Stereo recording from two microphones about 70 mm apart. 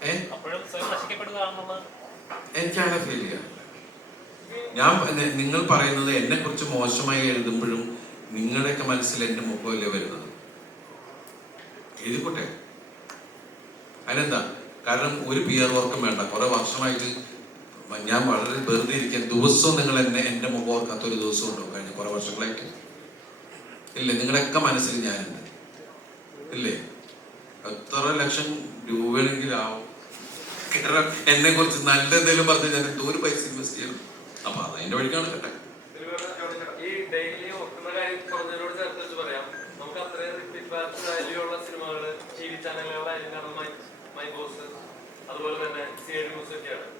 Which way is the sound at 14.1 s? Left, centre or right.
Left.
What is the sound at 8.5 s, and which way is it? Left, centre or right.
A man's voice, centre.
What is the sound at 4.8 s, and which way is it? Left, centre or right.
A man's voice, left.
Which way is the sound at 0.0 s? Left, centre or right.
Centre.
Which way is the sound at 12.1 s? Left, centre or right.
Left.